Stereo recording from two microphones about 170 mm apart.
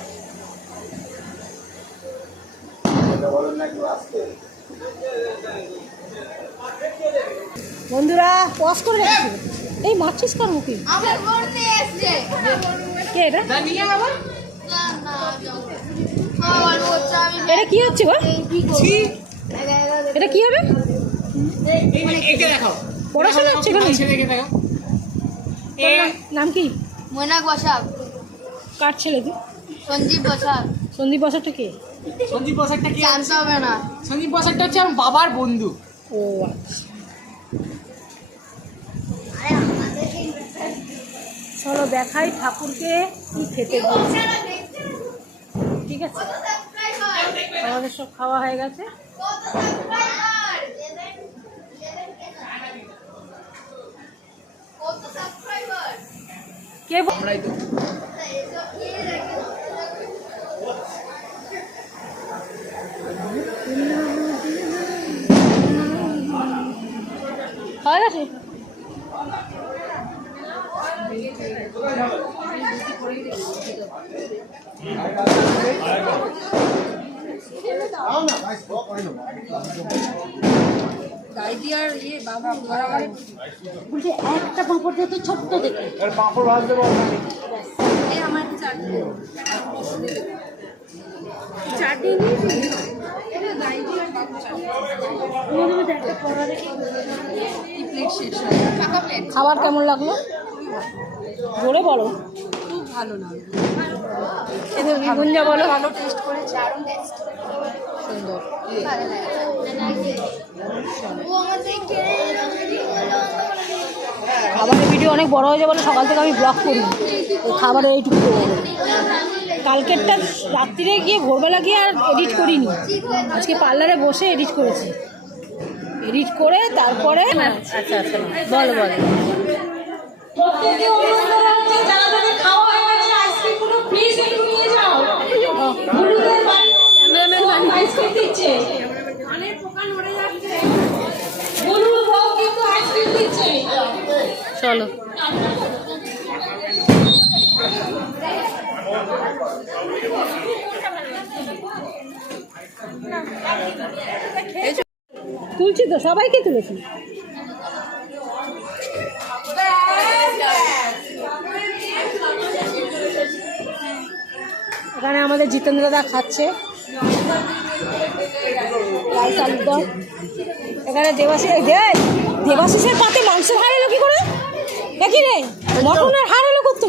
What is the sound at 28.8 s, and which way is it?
Speech, 35° right (ahead or behind).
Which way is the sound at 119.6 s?
40° right (ahead or behind).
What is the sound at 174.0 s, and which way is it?
A woman's voice, 35° right (ahead or behind).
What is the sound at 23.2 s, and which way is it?
A man's voice, 75° right (ahead or behind).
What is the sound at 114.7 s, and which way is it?
Speech, centre (ahead or behind).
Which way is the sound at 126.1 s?
55° right (ahead or behind).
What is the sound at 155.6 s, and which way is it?
A woman's voice, 40° right (ahead or behind).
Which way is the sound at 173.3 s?
60° right (ahead or behind).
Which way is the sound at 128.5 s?
20° left (ahead or behind).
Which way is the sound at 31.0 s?
30° right (ahead or behind).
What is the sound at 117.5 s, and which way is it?
Speech, 20° right (ahead or behind).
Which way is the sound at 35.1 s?
20° left (ahead or behind).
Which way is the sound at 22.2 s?
60° left (ahead or behind).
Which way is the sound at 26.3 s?
25° right (ahead or behind).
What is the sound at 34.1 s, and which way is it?
A woman's voice, 40° left (ahead or behind).